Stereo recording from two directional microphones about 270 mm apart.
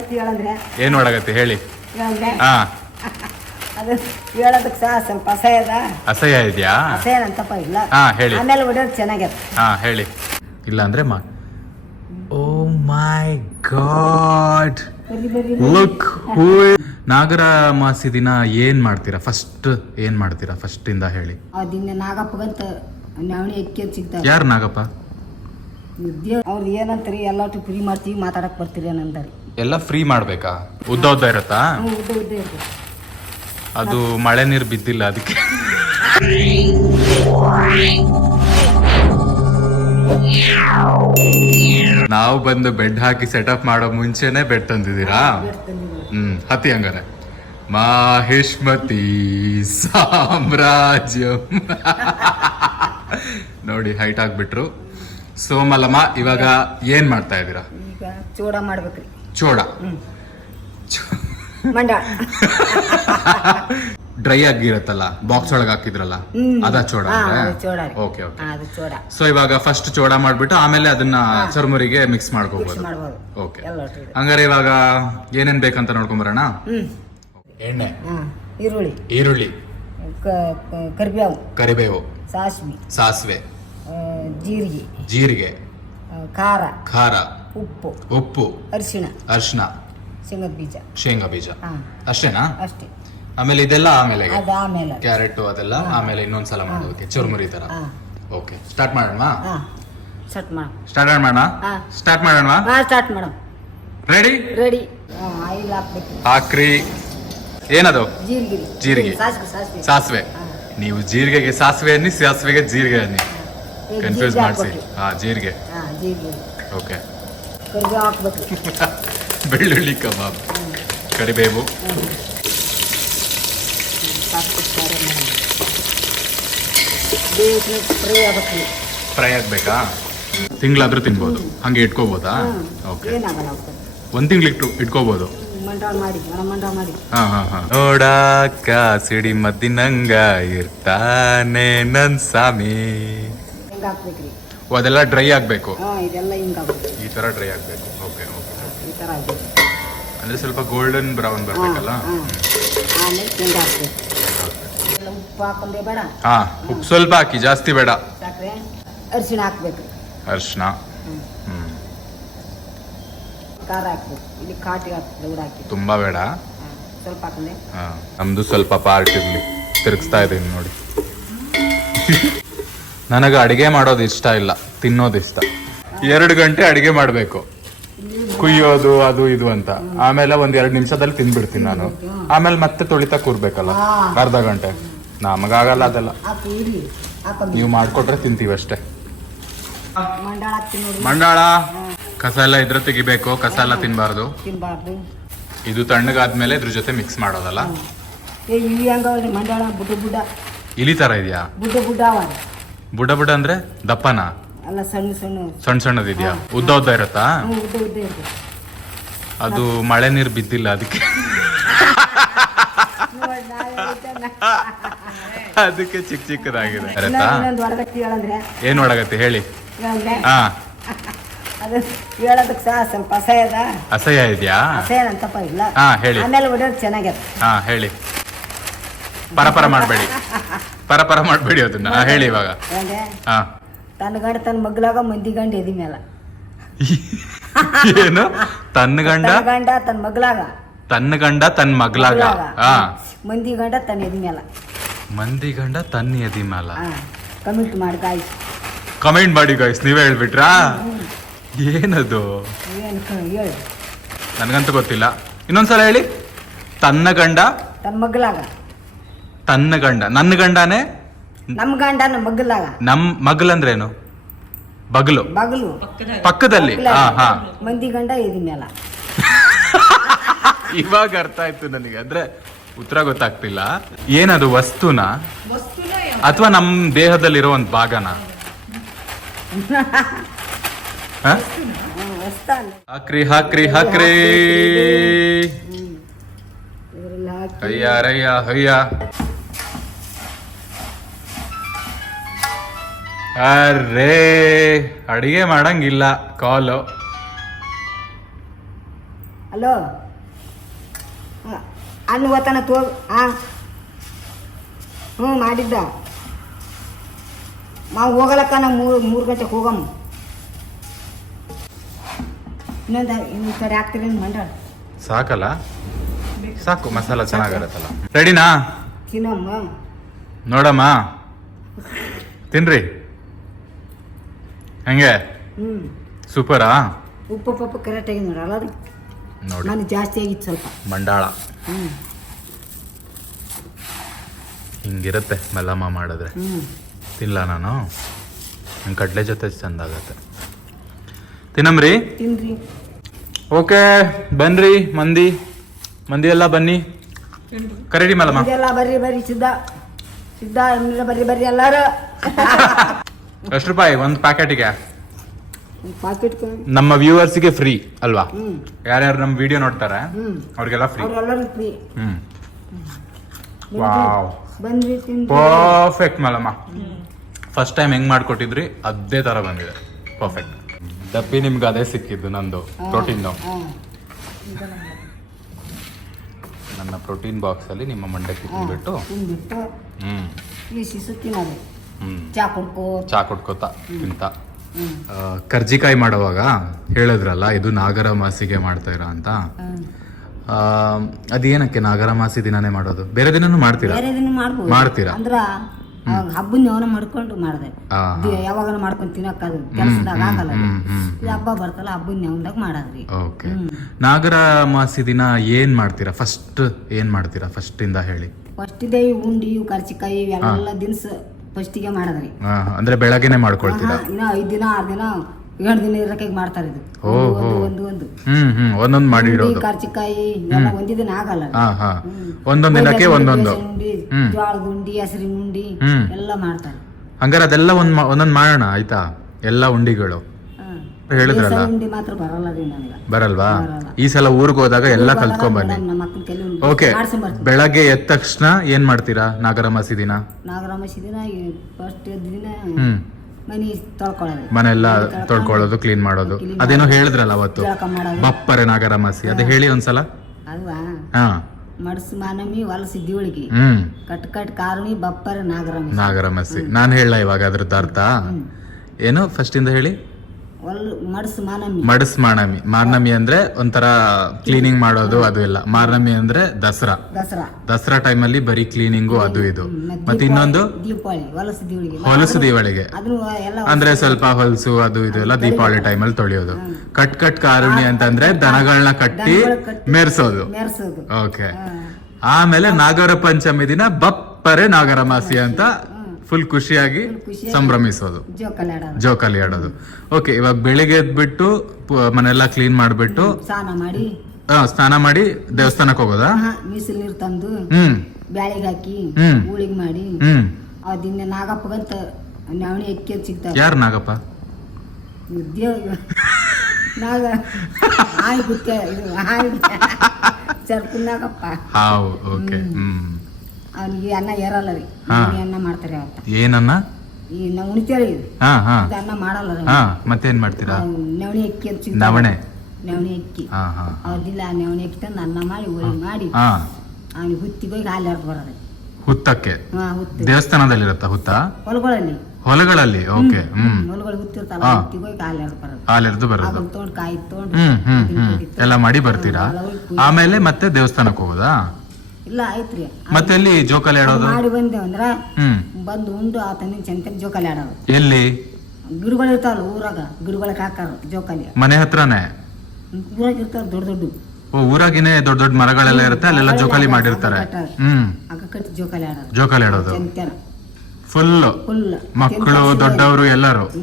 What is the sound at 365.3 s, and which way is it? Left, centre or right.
A man's voice, centre.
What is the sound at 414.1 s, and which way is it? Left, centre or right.
A woman's voice, centre.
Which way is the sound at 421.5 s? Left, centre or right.
Centre.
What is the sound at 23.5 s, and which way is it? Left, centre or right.
A man's voice, centre.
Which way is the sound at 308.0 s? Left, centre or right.
Centre.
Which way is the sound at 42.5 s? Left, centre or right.
Centre.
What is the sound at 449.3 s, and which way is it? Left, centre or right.
A man's voice, centre.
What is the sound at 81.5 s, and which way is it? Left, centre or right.
A man's voice, centre.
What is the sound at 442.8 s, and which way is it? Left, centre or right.
A man's voice, centre.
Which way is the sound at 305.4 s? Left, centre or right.
Centre.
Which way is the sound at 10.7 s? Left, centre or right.
Centre.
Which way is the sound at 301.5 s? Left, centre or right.
Centre.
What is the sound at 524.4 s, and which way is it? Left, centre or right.
A woman's voice, centre.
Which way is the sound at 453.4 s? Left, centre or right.
Centre.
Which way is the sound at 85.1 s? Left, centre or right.
Centre.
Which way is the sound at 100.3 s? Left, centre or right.
Centre.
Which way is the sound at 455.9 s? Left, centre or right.
Centre.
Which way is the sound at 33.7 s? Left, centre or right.
Centre.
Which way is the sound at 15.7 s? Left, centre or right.
Centre.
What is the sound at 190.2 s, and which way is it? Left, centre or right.
Speech, centre.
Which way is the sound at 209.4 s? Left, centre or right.
Centre.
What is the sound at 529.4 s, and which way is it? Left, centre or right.
A woman's voice, centre.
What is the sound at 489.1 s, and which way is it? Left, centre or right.
A man's voice, centre.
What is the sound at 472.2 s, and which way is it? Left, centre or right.
A man's voice, centre.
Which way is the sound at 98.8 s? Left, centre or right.
Centre.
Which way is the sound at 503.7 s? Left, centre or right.
Centre.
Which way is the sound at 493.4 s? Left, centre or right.
Centre.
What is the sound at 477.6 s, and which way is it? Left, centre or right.
A man's voice, centre.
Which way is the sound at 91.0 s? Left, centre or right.
Centre.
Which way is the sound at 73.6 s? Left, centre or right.
Centre.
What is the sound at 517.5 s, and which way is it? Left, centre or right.
A woman's voice, centre.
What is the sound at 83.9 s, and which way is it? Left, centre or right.
A woman's voice, centre.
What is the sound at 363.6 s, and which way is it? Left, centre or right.
Speech, centre.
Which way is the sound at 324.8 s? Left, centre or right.
Centre.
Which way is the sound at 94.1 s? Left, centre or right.
Centre.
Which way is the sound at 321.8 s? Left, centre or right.
Centre.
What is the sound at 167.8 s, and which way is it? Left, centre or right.
A man's voice, centre.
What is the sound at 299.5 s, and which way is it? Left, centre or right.
A man's voice, centre.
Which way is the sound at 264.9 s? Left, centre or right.
Centre.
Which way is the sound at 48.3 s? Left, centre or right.
Centre.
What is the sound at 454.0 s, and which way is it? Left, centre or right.
A woman's voice, centre.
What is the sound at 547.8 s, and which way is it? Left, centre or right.
A man's voice, centre.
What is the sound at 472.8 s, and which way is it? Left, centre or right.
A man's voice, centre.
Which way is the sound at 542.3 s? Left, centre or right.
Centre.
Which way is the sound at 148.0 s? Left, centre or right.
Centre.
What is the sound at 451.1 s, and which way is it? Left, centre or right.
A man's voice, centre.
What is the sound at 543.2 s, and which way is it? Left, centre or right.
A man's voice, centre.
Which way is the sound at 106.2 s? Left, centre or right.
Centre.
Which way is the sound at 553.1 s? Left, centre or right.
Centre.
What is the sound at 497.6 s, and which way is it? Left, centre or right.
A man's voice, centre.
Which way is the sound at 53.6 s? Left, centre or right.
Centre.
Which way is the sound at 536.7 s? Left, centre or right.
Centre.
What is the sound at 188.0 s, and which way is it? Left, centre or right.
A man's voice, centre.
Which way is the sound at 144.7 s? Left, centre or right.
Centre.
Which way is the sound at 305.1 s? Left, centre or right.
Centre.